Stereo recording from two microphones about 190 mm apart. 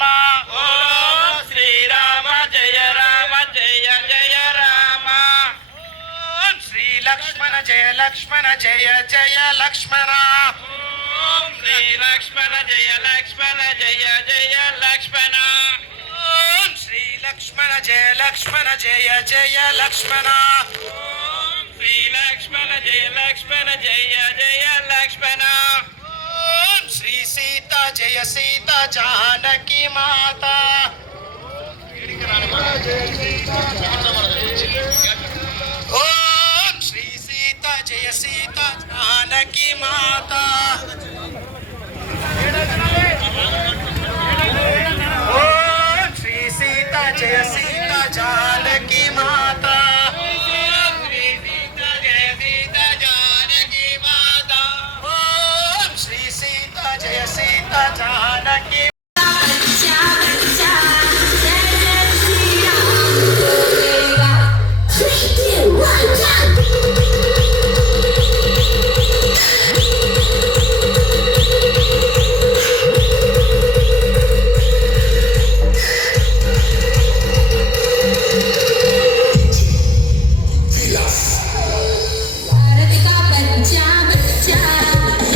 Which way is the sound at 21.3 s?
35° left (ahead or behind).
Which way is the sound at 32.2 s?
45° left (ahead or behind).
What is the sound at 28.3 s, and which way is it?
Music, 40° left (ahead or behind).